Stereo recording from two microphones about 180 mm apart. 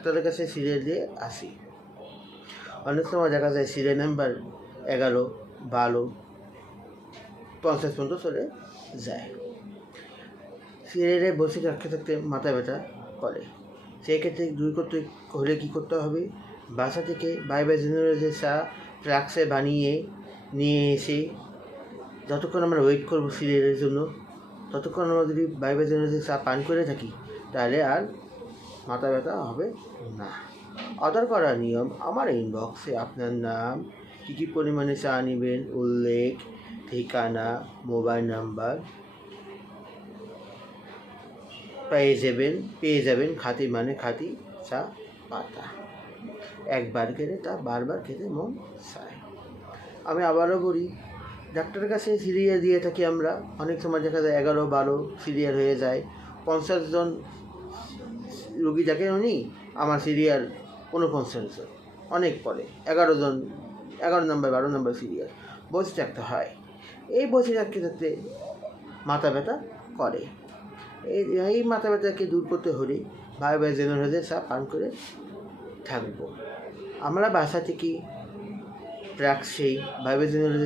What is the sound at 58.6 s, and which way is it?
Speech, centre (ahead or behind).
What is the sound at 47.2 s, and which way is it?
Speech, centre (ahead or behind).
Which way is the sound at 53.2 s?
5° right (ahead or behind).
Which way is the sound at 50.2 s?
Centre (ahead or behind).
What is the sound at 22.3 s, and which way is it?
Speech, 5° right (ahead or behind).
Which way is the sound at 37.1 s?
Centre (ahead or behind).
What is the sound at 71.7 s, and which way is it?
Speech, 5° right (ahead or behind).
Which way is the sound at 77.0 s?
5° right (ahead or behind).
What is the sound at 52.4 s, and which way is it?
Speech, 15° left (ahead or behind).